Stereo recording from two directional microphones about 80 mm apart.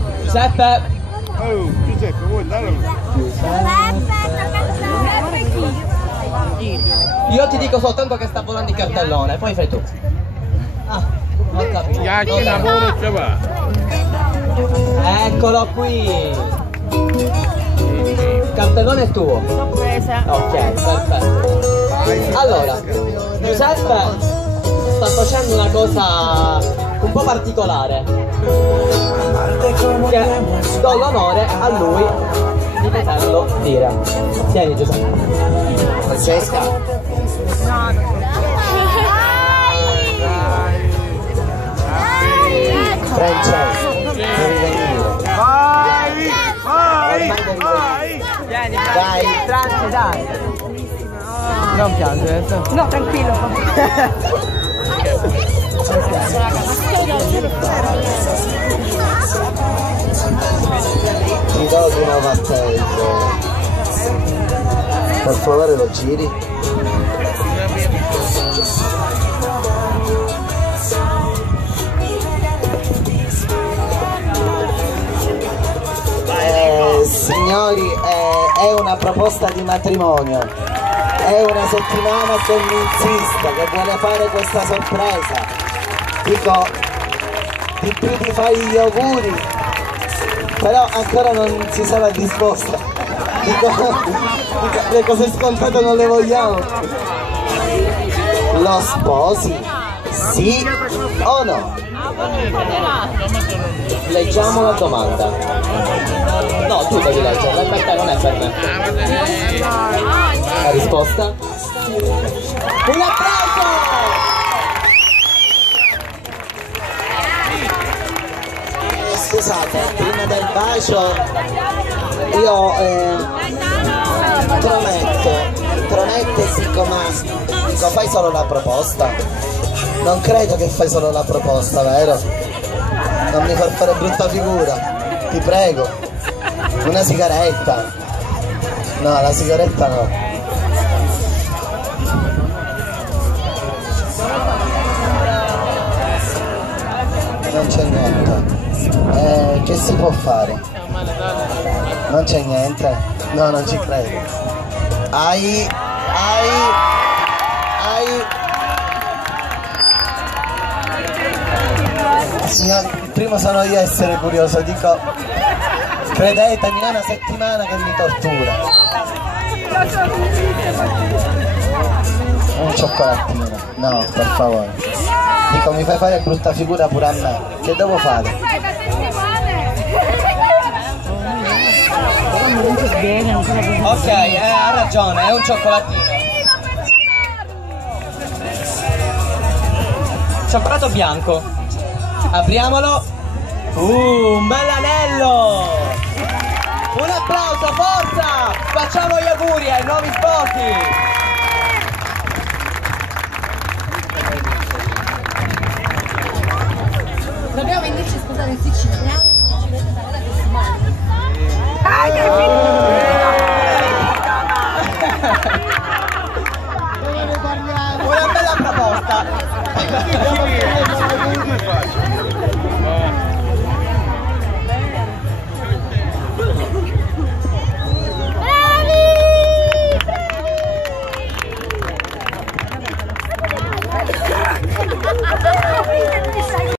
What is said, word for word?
Giuseppe! Oh, Giuseppe, vuoi andare? Io ti dico soltanto che sta volando il cartellone, poi fai tu. Ah, ho capito. Eccolo qui. Il cartellone è tuo. L'ho presa. Ok, perfetto. Allora, Giuseppe sta facendo una cosa un po' particolare, che do l'onore a lui di poterlo dire. Tieni Giuseppe. Francesca. No. Francesca. Vai! Vai! Vai! Vieni, dai, Francia, dai! Non piangere, no, tranquillo. Ti do di nuovo a tempo. Per favore lo giri. Eh, signori, eh, è una proposta di matrimonio. È una settimana che mi insiste, che vuole fare questa sorpresa. Dico, di più ti fai gli auguri, però ancora non si sarà disposta. Dico, dico, le cose scontate non le vogliamo. Lo sposi? Sì o no? Leggiamo la domanda. No, tu devi leggerla, per te non è per me. La risposta? Un applauso! Eh, scusate, prima del bacio io eh, prometto, prometto siccome dico, fai solo la proposta. Non credo che fai solo la proposta, vero? Non mi far fare brutta figura, ti prego. Una sigaretta. No, la sigaretta no. Non c'è niente. Eh, che si può fare? Non c'è niente? No, non ci credo. Ai, ai, ai. Signori, il primo sono io a essere curioso, dico, credetemi, è una settimana che mi tortura. Un cioccolatino, no, per favore. Dico, mi fai fare brutta figura pure a me, che devo fare? Ok, eh, ha ragione, è un cioccolatino. Cioccolato bianco. Apriamolo. Uh, un bel anello. Un applauso, forza! Facciamo gli auguri ai nuovi sposi. Dobbiamo venirci a sposare in Sicilia. Ah, che una bella proposta.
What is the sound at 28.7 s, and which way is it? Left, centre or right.
Music, left.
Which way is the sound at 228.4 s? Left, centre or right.
Centre.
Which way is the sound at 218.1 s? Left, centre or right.
Centre.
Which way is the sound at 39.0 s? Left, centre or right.
Right.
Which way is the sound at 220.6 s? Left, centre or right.
Centre.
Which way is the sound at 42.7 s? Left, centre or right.
Centre.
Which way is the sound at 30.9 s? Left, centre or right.
Left.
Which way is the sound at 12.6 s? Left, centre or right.
Centre.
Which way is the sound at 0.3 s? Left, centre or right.
Centre.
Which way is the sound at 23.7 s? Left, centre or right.
Left.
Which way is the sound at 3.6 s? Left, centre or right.
Right.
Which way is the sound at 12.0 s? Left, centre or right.
Centre.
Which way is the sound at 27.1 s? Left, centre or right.
Left.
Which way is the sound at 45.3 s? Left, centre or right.
Right.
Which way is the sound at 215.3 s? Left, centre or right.
Centre.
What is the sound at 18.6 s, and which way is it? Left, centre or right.
Speech, left.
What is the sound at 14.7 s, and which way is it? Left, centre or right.
Speech, left.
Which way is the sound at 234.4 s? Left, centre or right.
Centre.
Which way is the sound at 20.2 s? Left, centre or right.
Left.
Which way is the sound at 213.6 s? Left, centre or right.
Centre.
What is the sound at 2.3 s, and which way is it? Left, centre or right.
Speech, centre.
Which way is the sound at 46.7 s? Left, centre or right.
Right.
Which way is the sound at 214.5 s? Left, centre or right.
Centre.